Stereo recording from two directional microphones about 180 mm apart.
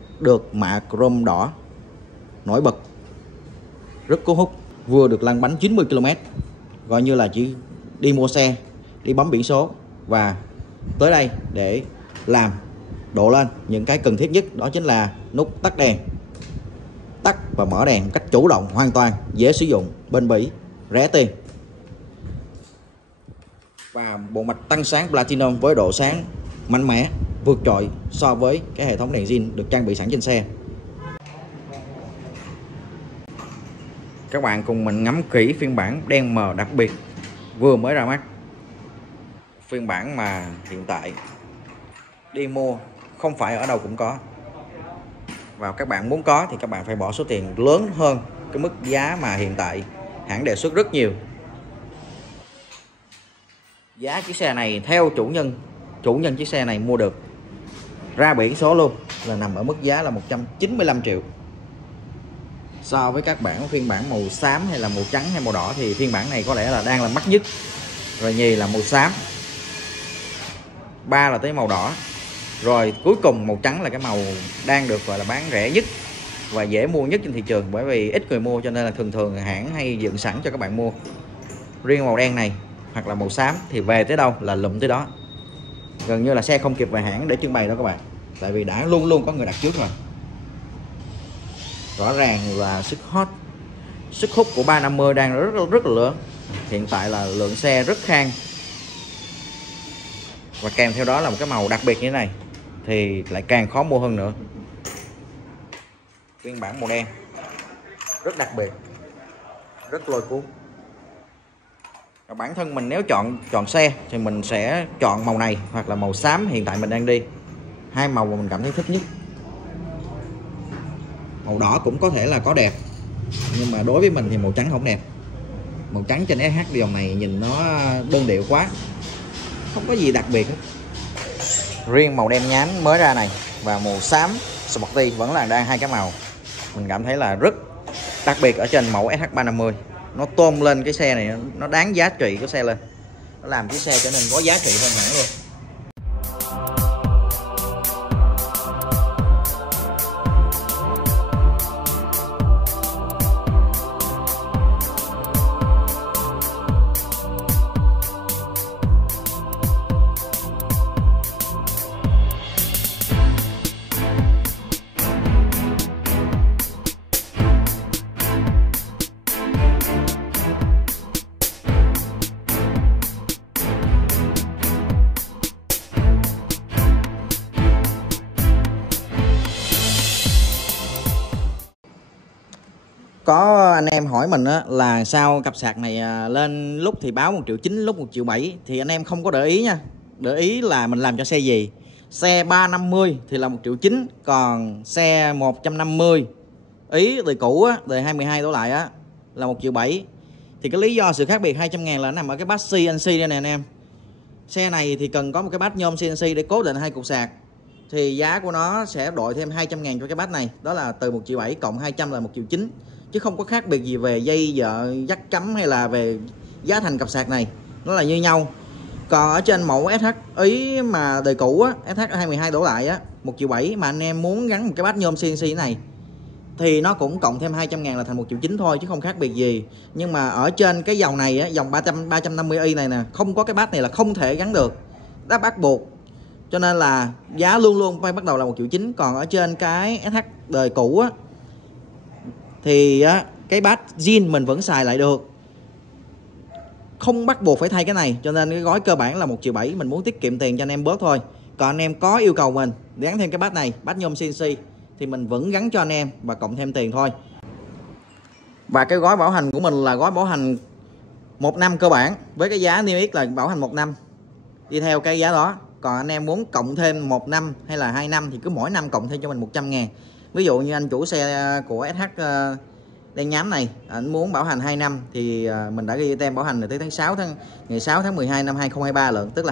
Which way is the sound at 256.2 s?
35° left (ahead or behind).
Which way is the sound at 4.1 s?
25° left (ahead or behind).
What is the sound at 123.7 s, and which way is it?
Speech, 40° left (ahead or behind).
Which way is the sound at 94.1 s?
10° left (ahead or behind).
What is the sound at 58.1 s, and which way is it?
A man's voice, 15° left (ahead or behind).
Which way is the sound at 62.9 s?
25° left (ahead or behind).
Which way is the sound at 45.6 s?
5° right (ahead or behind).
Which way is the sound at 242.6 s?
35° left (ahead or behind).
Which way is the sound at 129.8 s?
45° left (ahead or behind).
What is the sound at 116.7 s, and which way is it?
A man's voice, 10° left (ahead or behind).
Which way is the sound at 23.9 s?
35° left (ahead or behind).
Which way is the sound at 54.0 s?
10° left (ahead or behind).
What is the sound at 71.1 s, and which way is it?
Speech, 10° left (ahead or behind).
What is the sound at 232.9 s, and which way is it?
A man's voice, 25° left (ahead or behind).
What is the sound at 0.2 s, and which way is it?
Speech, 25° left (ahead or behind).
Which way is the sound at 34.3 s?
10° left (ahead or behind).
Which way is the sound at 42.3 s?
5° right (ahead or behind).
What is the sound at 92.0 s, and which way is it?
Speech, 30° left (ahead or behind).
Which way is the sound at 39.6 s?
Centre (ahead or behind).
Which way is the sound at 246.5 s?
30° left (ahead or behind).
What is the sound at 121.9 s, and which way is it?
Speech, 45° left (ahead or behind).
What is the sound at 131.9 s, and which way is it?
Speech, 15° right (ahead or behind).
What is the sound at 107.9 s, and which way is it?
Dog, 30° left (ahead or behind).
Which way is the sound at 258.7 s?
20° left (ahead or behind).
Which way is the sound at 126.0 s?
50° left (ahead or behind).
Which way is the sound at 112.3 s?
5° left (ahead or behind).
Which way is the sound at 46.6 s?
Centre (ahead or behind).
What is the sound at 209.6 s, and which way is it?
Speech, 25° left (ahead or behind).